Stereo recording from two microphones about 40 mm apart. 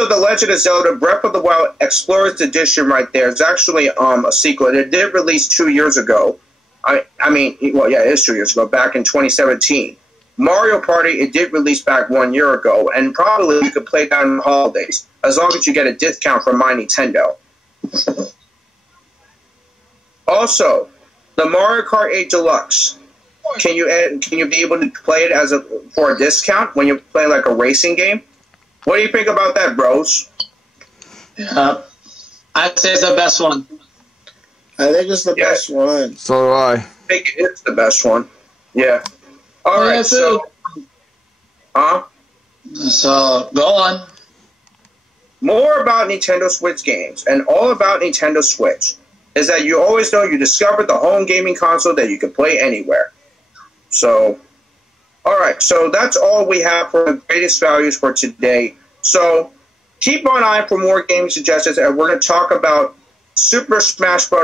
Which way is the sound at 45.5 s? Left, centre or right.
Centre.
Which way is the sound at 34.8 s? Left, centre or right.
Centre.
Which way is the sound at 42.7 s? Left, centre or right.
Right.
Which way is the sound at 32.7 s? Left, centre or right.
Centre.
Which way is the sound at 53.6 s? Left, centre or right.
Centre.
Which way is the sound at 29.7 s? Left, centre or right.
Centre.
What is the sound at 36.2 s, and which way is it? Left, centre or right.
Speech, centre.